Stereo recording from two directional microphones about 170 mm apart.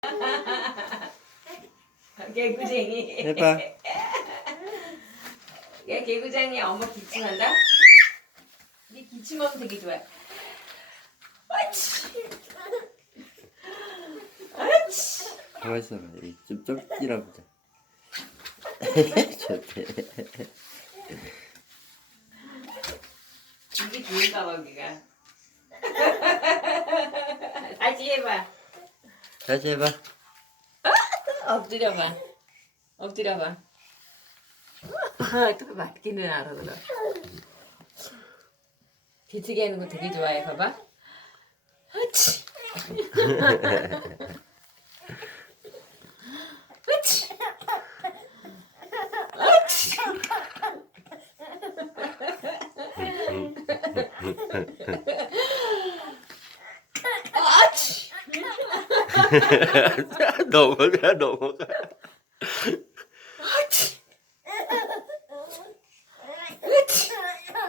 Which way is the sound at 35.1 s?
25° right (ahead or behind).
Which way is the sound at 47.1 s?
20° right (ahead or behind).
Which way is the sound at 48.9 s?
20° right (ahead or behind).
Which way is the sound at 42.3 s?
30° right (ahead or behind).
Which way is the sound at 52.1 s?
25° right (ahead or behind).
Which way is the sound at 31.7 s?
35° right (ahead or behind).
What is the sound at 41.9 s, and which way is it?
Sneeze, 30° right (ahead or behind).